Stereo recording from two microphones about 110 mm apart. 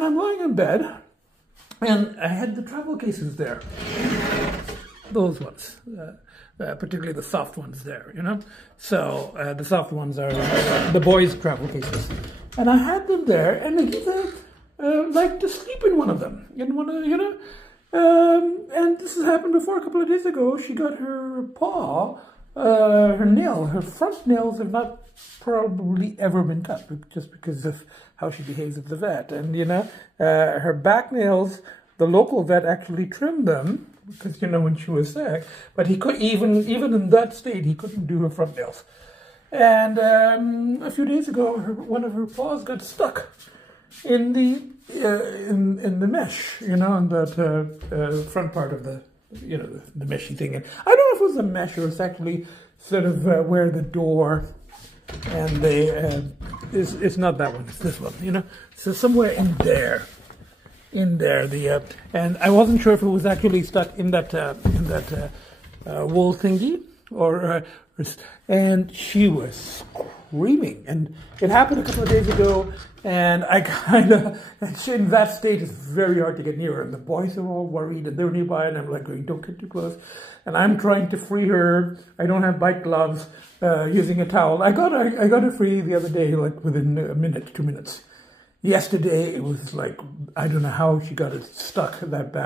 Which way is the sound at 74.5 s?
30° left (ahead or behind).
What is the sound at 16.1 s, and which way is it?
Speech, centre (ahead or behind).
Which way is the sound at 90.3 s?
25° left (ahead or behind).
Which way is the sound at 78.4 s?
25° left (ahead or behind).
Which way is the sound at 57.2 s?
Centre (ahead or behind).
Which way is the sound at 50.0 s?
Centre (ahead or behind).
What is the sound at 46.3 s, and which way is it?
Speech, 35° left (ahead or behind).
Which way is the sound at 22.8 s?
35° left (ahead or behind).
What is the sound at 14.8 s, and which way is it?
Speech, 10° left (ahead or behind).